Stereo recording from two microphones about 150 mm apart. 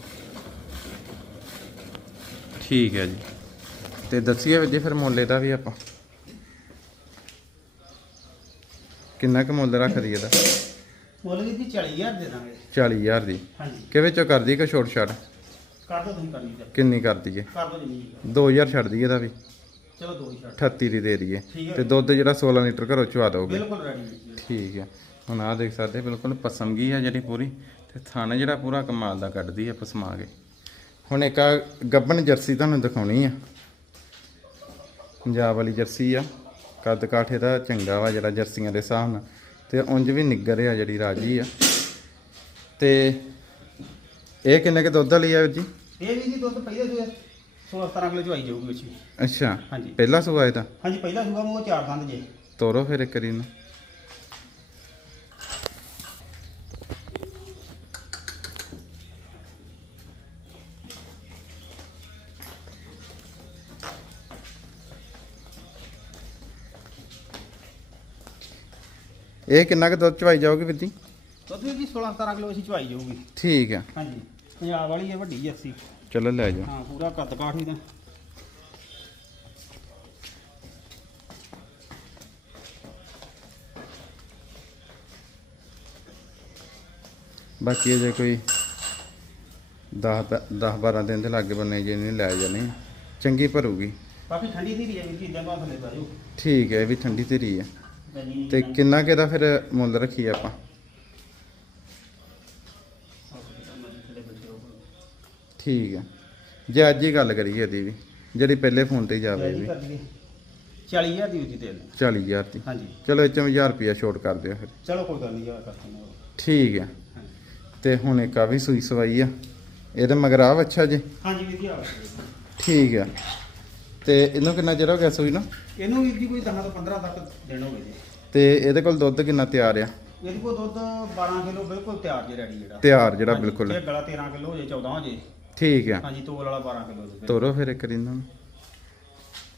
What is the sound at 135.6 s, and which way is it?
A man's voice, 15° left (ahead or behind).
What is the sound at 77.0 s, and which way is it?
Speech, 50° left (ahead or behind).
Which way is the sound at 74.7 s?
50° left (ahead or behind).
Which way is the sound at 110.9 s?
Centre (ahead or behind).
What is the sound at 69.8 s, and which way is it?
A man's voice, 20° left (ahead or behind).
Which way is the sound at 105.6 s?
25° left (ahead or behind).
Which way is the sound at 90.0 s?
20° left (ahead or behind).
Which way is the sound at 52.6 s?
10° left (ahead or behind).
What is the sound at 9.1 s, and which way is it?
A man's voice, 15° left (ahead or behind).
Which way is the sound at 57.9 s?
75° left (ahead or behind).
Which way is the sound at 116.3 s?
20° left (ahead or behind).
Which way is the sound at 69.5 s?
20° left (ahead or behind).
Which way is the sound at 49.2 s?
20° left (ahead or behind).